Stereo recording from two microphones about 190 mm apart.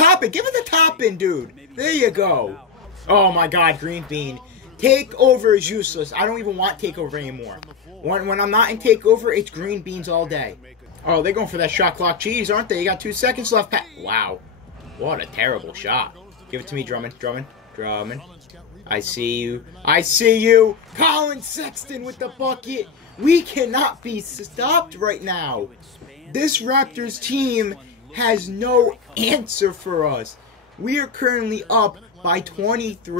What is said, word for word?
Top it. Give it the top in, dude. There you go. Oh my god, Green Bean. Takeover is useless. I don't even want Takeover anymore. When, when I'm not in Takeover, it's Green Beans all day. Oh, they're going for that shot clock cheese, aren't they? You got two seconds left. Wow. What a terrible shot. Give it to me, Drummond. Drummond. Drummond. I see you. I see you. Colin Sexton with the bucket. We cannot be stopped right now. This Raptors team has no answer for us. We are currently up by twenty-three.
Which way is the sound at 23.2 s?
60° right (ahead or behind).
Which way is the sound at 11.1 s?
50° right (ahead or behind).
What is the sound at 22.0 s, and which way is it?
Speech, centre (ahead or behind).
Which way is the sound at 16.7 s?
50° right (ahead or behind).